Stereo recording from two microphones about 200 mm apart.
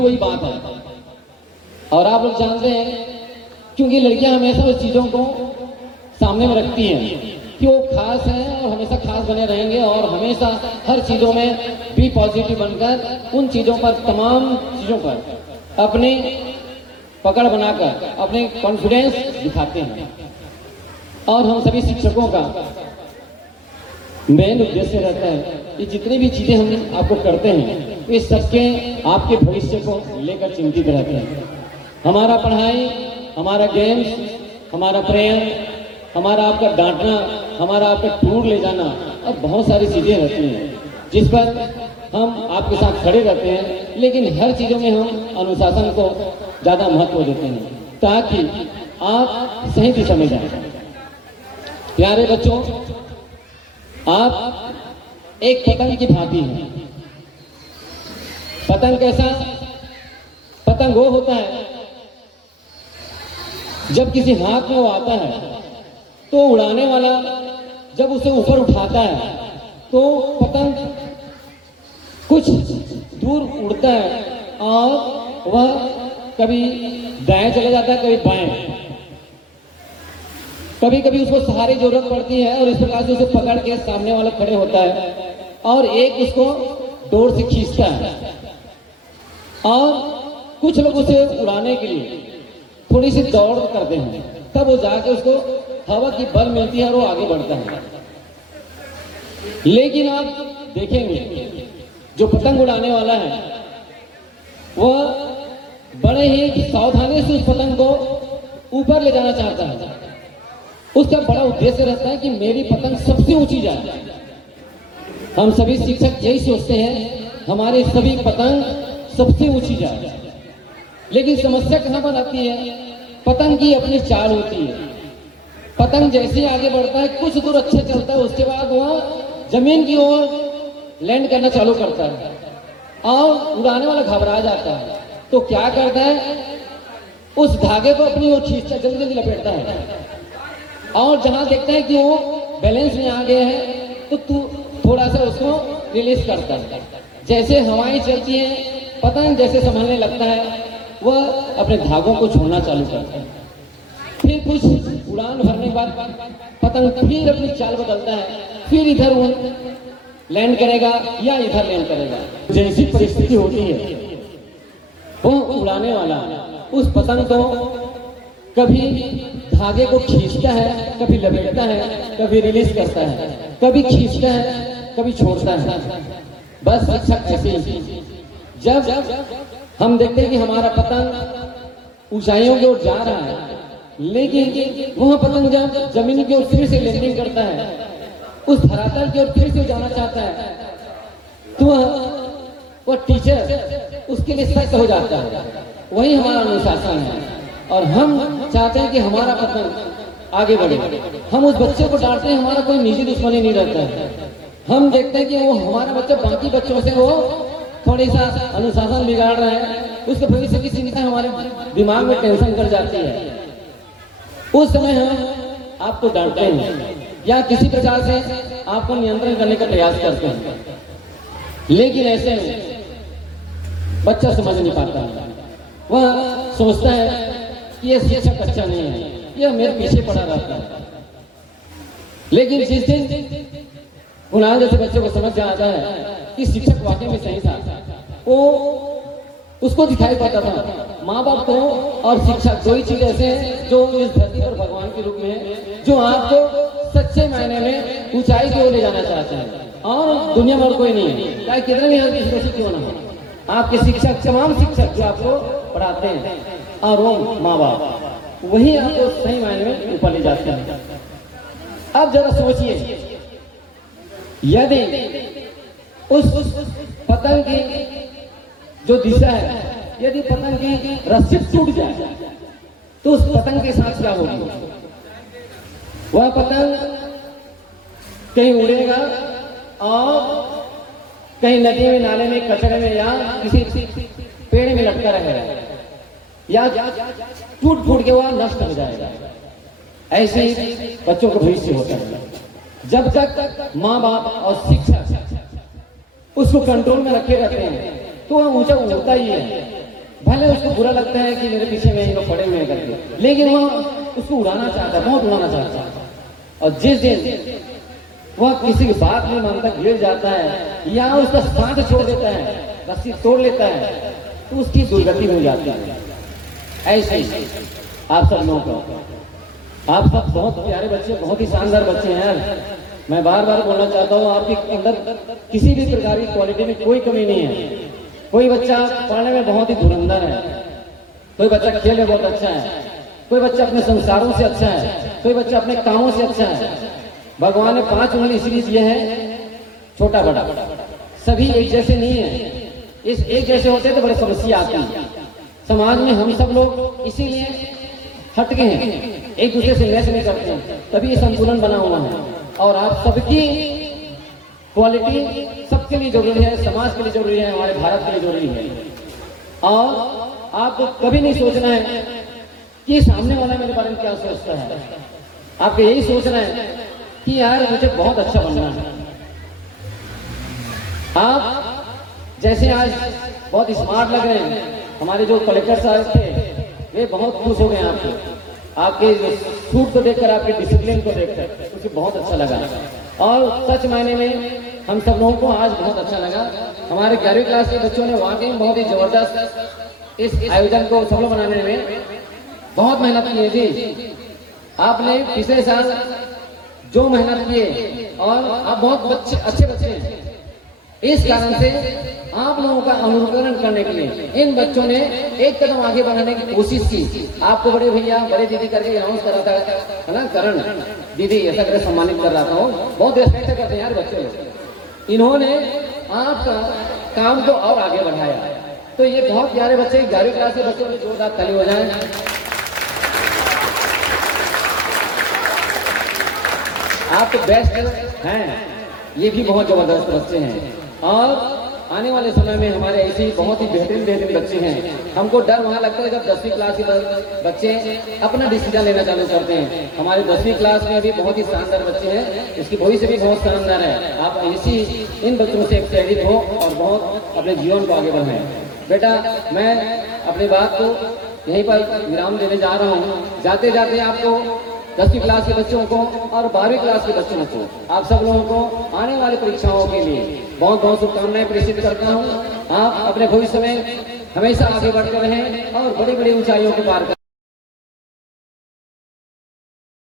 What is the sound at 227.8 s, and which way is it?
A man's voice, 30° left (ahead or behind).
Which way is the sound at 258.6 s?
35° left (ahead or behind).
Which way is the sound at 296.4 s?
40° left (ahead or behind).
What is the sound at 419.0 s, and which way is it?
A man's voice, 50° left (ahead or behind).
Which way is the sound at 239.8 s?
30° left (ahead or behind).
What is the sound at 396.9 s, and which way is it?
A man's voice, 50° left (ahead or behind).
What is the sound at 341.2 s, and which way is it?
A man's voice, 35° left (ahead or behind).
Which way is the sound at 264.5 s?
35° left (ahead or behind).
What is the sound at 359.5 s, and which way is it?
A man's voice, 40° left (ahead or behind).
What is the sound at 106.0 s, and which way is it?
A man's voice, 30° left (ahead or behind).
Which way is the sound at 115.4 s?
30° left (ahead or behind).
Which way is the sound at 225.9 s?
30° left (ahead or behind).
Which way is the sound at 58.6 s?
30° left (ahead or behind).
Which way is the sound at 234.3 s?
30° left (ahead or behind).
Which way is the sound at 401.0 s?
50° left (ahead or behind).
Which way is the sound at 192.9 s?
30° left (ahead or behind).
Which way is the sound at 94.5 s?
30° left (ahead or behind).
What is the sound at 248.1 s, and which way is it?
Speech, 30° left (ahead or behind).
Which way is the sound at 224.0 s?
30° left (ahead or behind).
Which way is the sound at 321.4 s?
40° left (ahead or behind).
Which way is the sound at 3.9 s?
30° left (ahead or behind).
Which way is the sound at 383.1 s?
40° left (ahead or behind).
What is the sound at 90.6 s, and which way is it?
A man's voice, 30° left (ahead or behind).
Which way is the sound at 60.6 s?
30° left (ahead or behind).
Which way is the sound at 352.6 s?
35° left (ahead or behind).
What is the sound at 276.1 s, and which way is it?
Speech, 40° left (ahead or behind).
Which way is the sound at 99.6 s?
30° left (ahead or behind).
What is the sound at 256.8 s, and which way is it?
Speech, 40° left (ahead or behind).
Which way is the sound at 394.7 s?
50° left (ahead or behind).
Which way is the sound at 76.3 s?
30° left (ahead or behind).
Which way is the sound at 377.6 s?
35° left (ahead or behind).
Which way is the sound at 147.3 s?
30° left (ahead or behind).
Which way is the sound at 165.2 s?
30° left (ahead or behind).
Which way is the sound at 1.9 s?
30° left (ahead or behind).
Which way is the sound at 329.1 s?
40° left (ahead or behind).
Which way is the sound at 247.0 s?
30° left (ahead or behind).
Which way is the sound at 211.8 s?
30° left (ahead or behind).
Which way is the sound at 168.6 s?
30° left (ahead or behind).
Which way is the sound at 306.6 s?
35° left (ahead or behind).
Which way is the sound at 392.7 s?
50° left (ahead or behind).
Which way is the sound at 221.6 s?
30° left (ahead or behind).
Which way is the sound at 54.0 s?
30° left (ahead or behind).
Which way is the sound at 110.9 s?
30° left (ahead or behind).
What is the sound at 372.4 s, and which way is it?
A man's voice, 35° left (ahead or behind).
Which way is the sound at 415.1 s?
50° left (ahead or behind).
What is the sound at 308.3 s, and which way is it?
A woman's voice, 35° left (ahead or behind).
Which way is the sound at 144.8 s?
30° left (ahead or behind).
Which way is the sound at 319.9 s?
40° left (ahead or behind).